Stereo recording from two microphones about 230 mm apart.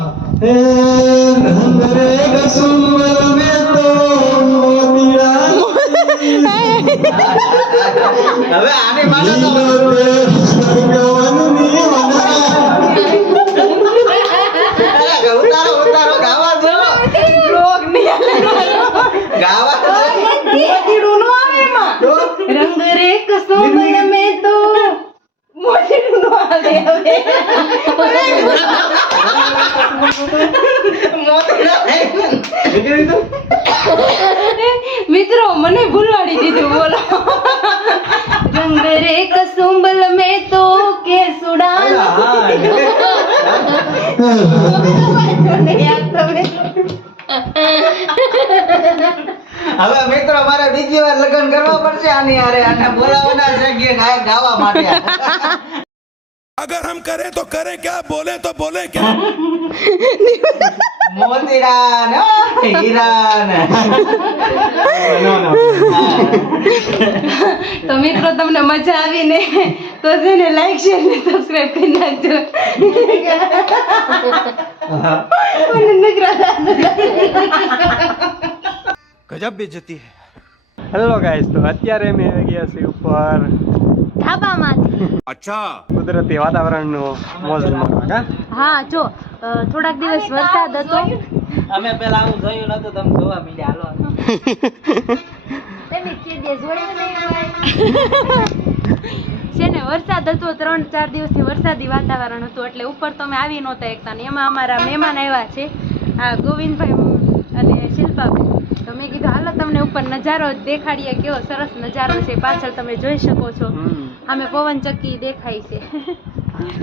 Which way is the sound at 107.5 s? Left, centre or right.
Centre.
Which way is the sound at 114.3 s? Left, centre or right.
Centre.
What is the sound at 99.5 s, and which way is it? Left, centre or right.
A woman's voice, centre.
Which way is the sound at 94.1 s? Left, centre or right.
Centre.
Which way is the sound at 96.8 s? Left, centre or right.
Left.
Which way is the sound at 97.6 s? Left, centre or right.
Right.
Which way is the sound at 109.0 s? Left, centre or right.
Centre.